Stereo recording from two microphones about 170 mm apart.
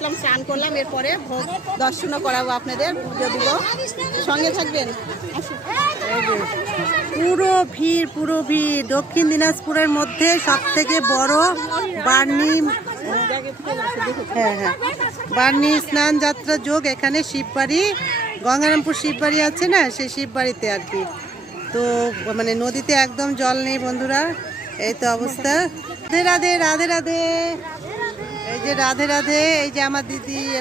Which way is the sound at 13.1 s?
40° right (ahead or behind).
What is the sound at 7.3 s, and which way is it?
Speech, 5° left (ahead or behind).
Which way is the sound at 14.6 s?
25° left (ahead or behind).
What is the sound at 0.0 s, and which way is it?
A woman's voice, 45° left (ahead or behind).